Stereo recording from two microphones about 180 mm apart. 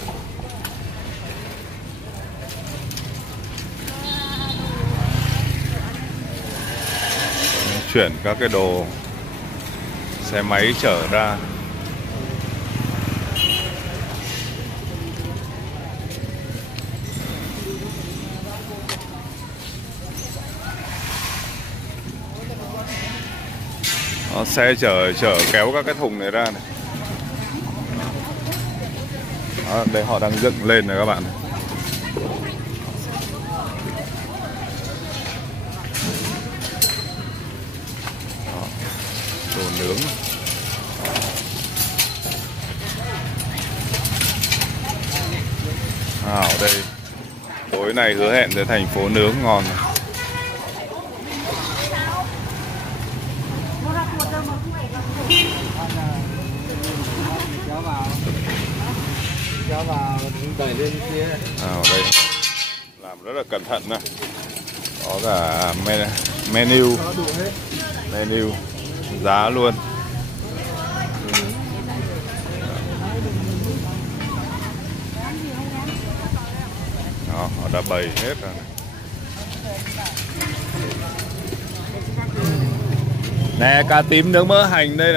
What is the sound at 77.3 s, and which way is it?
Speech, centre (ahead or behind).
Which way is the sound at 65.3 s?
15° right (ahead or behind).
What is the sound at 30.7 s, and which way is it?
Speech, 5° right (ahead or behind).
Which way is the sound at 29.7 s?
10° right (ahead or behind).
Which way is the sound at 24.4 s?
5° right (ahead or behind).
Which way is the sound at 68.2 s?
20° right (ahead or behind).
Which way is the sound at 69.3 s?
Centre (ahead or behind).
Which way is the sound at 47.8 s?
5° right (ahead or behind).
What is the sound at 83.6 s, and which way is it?
Speech, 25° right (ahead or behind).